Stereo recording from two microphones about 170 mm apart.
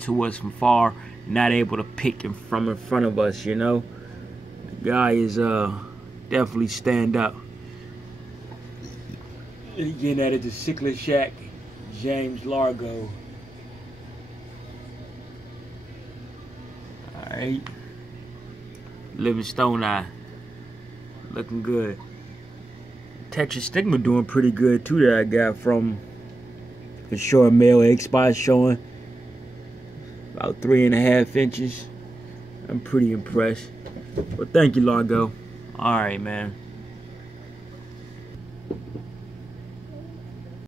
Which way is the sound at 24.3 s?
5° right (ahead or behind).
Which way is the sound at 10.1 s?
40° left (ahead or behind).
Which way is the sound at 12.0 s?
40° left (ahead or behind).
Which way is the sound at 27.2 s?
20° left (ahead or behind).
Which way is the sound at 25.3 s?
10° left (ahead or behind).